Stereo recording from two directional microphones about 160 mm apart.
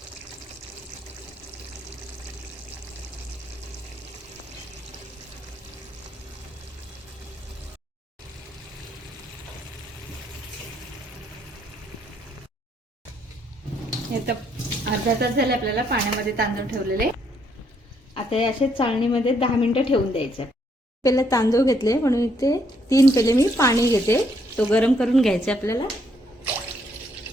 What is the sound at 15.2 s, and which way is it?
Speech, 80° right.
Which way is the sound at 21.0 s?
20° left (ahead or behind).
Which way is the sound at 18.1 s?
35° left (ahead or behind).